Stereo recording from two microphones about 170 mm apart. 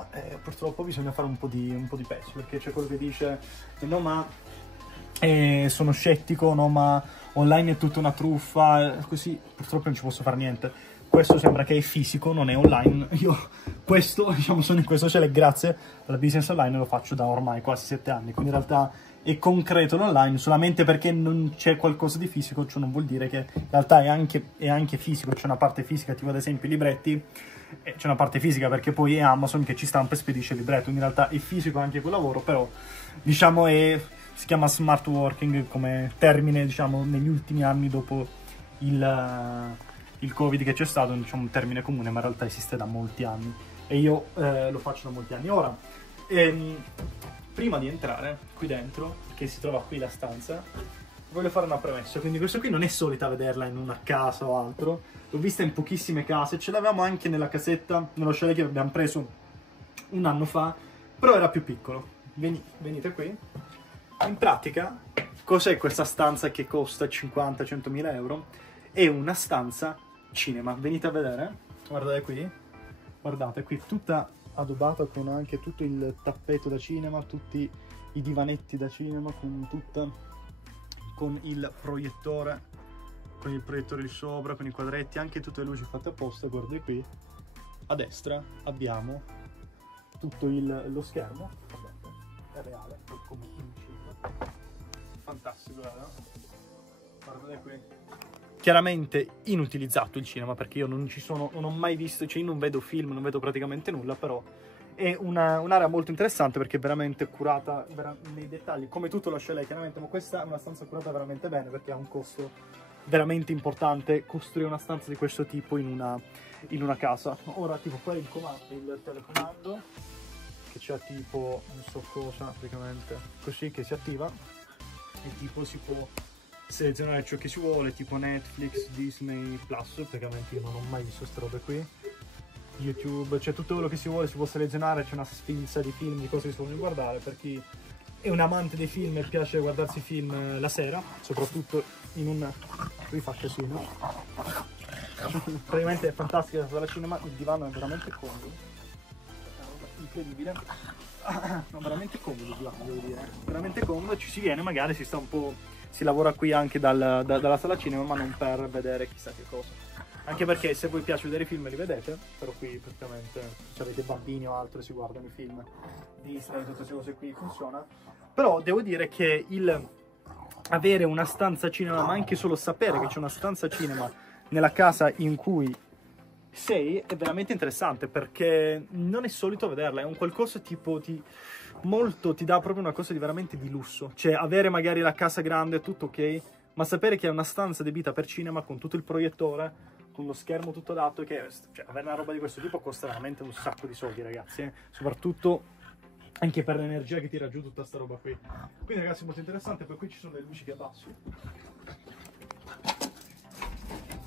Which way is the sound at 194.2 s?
10° left (ahead or behind).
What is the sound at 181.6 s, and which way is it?
Speech, centre (ahead or behind).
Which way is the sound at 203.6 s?
65° left (ahead or behind).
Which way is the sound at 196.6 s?
55° left (ahead or behind).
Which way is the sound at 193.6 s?
10° right (ahead or behind).